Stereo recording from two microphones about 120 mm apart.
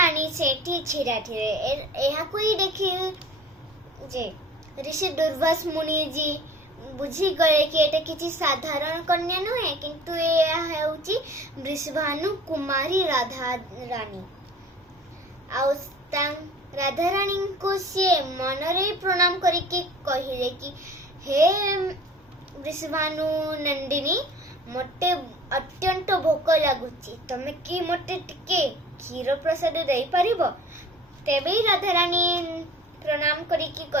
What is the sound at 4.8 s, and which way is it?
A child's voice, 25° right (ahead or behind).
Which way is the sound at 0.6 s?
25° right (ahead or behind).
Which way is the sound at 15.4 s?
25° right (ahead or behind).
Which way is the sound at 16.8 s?
25° right (ahead or behind).